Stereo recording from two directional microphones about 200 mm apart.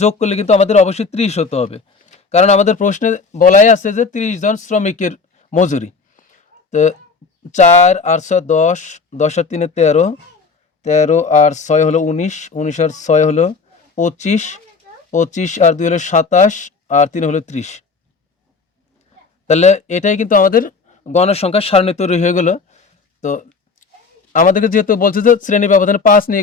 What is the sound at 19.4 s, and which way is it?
Speech, 35° left (ahead or behind).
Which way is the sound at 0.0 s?
35° left (ahead or behind).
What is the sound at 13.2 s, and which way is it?
Speech, 35° left (ahead or behind).